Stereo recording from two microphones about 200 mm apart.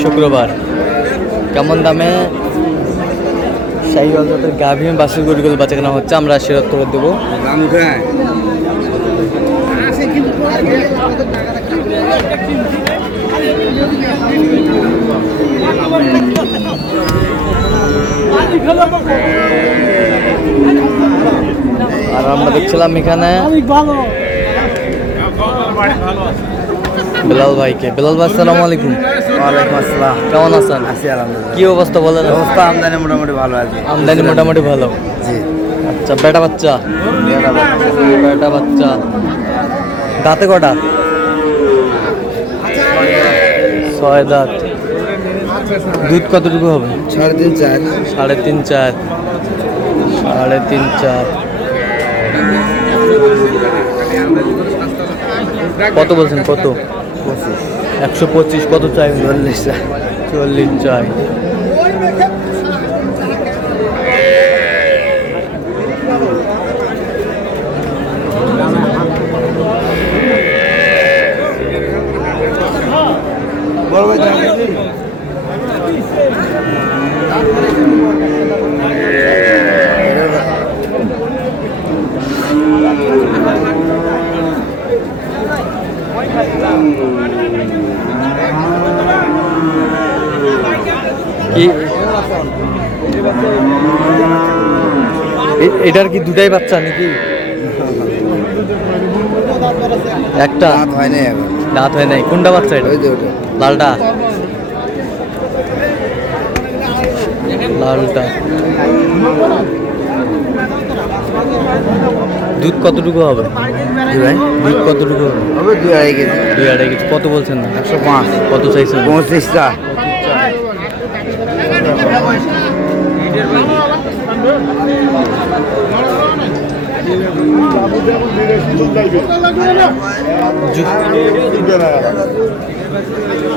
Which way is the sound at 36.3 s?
5° right (ahead or behind).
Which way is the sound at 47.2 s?
40° left (ahead or behind).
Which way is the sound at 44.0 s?
5° right (ahead or behind).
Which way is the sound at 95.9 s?
5° left (ahead or behind).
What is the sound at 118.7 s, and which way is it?
Speech, 5° right (ahead or behind).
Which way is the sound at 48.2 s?
Centre (ahead or behind).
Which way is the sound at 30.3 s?
Centre (ahead or behind).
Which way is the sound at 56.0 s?
Centre (ahead or behind).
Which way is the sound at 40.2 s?
10° right (ahead or behind).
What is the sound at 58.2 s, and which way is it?
A man's voice, 5° left (ahead or behind).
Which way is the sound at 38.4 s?
5° right (ahead or behind).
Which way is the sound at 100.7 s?
45° left (ahead or behind).